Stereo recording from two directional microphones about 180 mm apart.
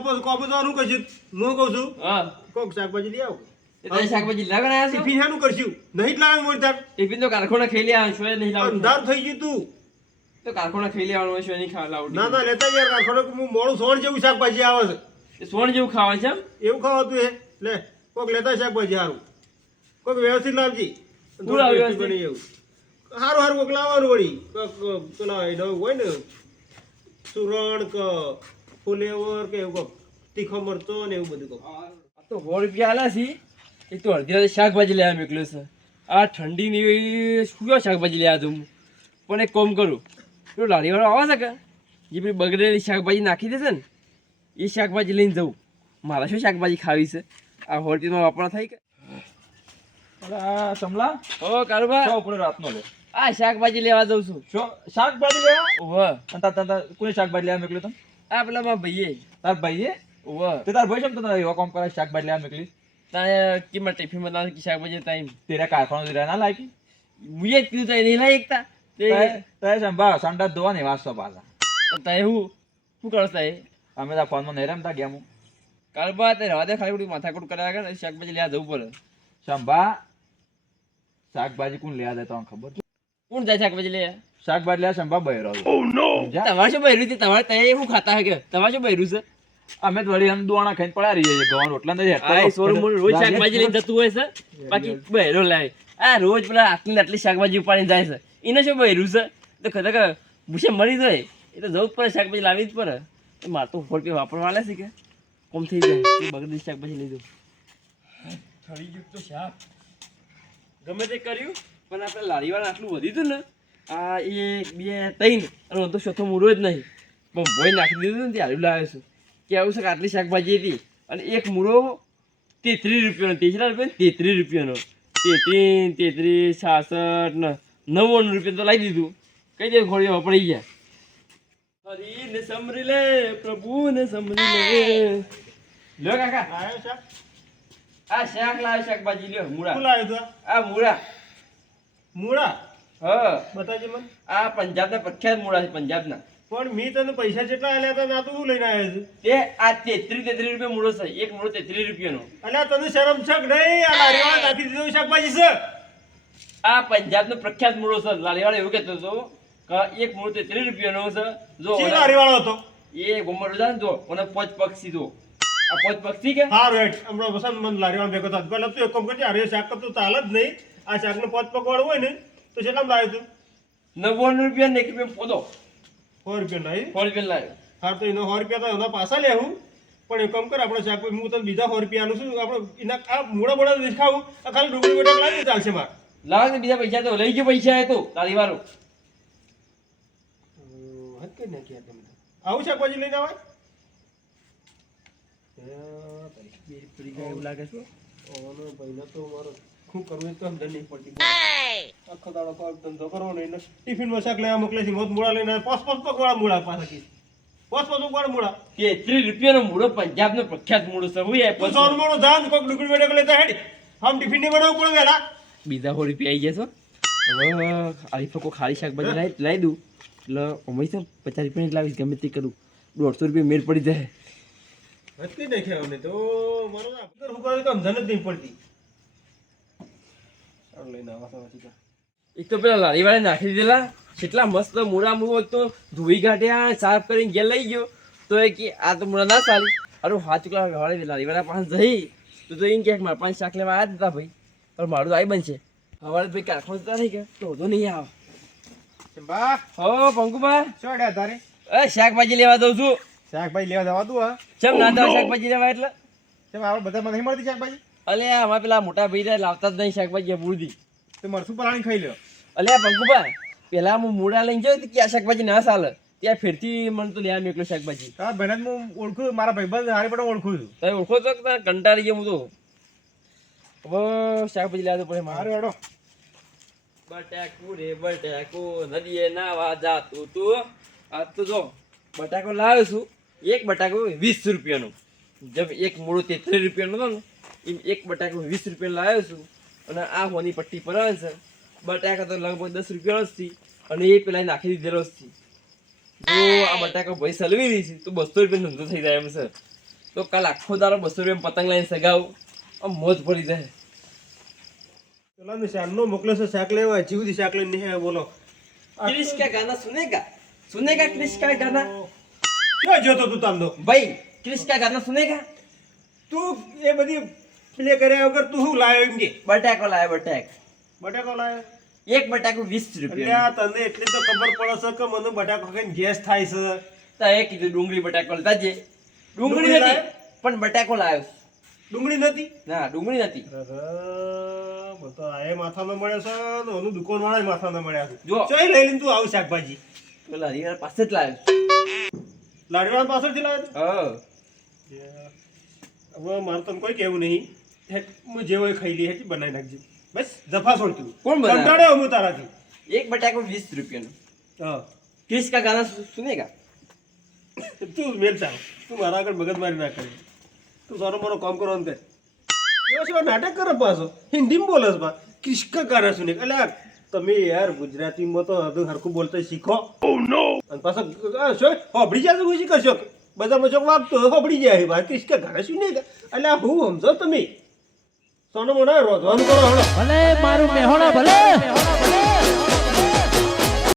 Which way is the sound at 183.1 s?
10° right (ahead or behind).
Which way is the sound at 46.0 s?
10° right (ahead or behind).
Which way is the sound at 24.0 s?
25° right (ahead or behind).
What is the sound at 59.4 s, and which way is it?
Speech, centre (ahead or behind).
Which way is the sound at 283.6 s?
25° right (ahead or behind).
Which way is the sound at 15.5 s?
5° left (ahead or behind).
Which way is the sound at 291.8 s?
35° right (ahead or behind).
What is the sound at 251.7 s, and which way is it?
A man's voice, 40° right (ahead or behind).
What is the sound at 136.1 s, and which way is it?
A man's voice, 10° right (ahead or behind).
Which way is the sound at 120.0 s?
15° right (ahead or behind).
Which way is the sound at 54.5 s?
Centre (ahead or behind).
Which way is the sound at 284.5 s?
10° right (ahead or behind).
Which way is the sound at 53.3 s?
20° right (ahead or behind).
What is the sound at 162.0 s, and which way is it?
A man's voice, 20° right (ahead or behind).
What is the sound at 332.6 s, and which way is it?
A man's voice, 15° right (ahead or behind).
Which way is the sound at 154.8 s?
15° right (ahead or behind).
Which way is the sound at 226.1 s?
55° right (ahead or behind).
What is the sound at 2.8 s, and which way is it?
A man's voice, 15° right (ahead or behind).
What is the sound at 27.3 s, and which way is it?
A man's voice, 25° right (ahead or behind).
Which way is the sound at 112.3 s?
5° right (ahead or behind).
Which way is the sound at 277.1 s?
30° right (ahead or behind).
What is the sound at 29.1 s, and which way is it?
A man's voice, 10° right (ahead or behind).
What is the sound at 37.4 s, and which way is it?
Speech, 30° right (ahead or behind).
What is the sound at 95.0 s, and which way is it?
A man's voice, 10° right (ahead or behind).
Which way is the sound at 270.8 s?
35° right (ahead or behind).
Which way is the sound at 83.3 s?
25° right (ahead or behind).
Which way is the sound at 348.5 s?
25° right (ahead or behind).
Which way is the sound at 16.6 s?
10° right (ahead or behind).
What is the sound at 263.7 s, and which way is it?
A man's voice, 35° right (ahead or behind).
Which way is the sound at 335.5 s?
15° right (ahead or behind).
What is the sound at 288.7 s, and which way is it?
Speech, 20° right (ahead or behind).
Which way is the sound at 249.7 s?
30° right (ahead or behind).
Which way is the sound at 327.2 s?
10° right (ahead or behind).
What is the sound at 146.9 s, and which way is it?
A man's voice, 15° right (ahead or behind).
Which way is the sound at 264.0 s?
30° right (ahead or behind).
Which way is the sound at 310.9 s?
25° right (ahead or behind).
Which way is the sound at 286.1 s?
25° right (ahead or behind).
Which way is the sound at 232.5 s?
25° right (ahead or behind).